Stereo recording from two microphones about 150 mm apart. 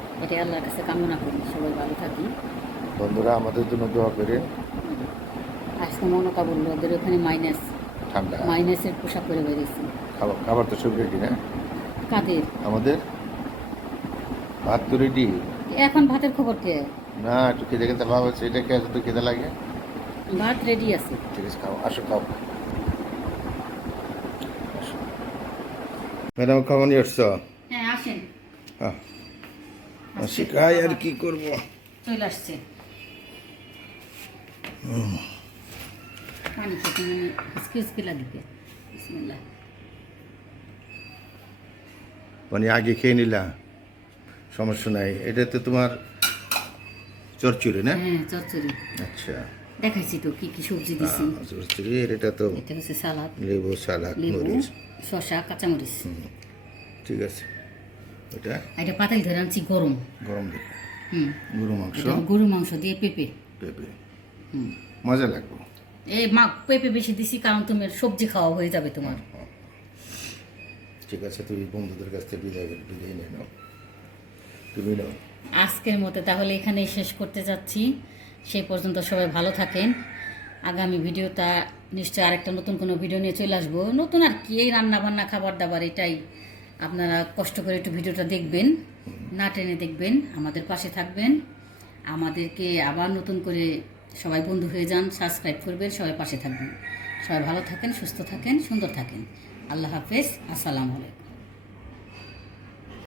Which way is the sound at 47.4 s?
10° right (ahead or behind).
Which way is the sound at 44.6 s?
10° left (ahead or behind).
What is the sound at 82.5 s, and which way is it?
A woman's voice, 55° left (ahead or behind).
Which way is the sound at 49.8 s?
90° left.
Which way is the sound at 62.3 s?
60° left (ahead or behind).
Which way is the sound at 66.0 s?
90° left.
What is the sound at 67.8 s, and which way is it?
Speech, 90° left.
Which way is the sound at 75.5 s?
45° left (ahead or behind).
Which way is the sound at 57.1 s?
5° right (ahead or behind).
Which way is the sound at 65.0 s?
5° right (ahead or behind).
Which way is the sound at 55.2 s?
65° left (ahead or behind).